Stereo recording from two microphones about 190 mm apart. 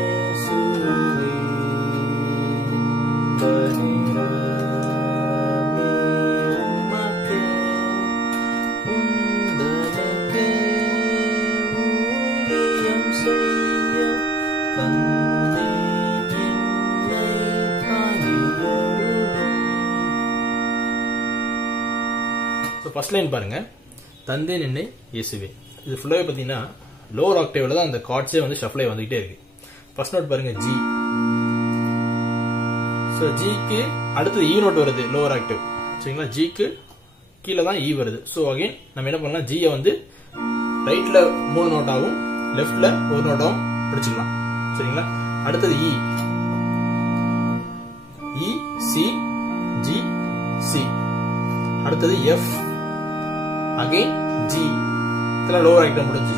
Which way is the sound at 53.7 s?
15° left (ahead or behind).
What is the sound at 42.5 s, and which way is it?
Speech, 25° left (ahead or behind).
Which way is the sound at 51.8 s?
15° left (ahead or behind).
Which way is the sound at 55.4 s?
15° left (ahead or behind).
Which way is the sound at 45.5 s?
15° left (ahead or behind).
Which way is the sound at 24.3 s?
10° right (ahead or behind).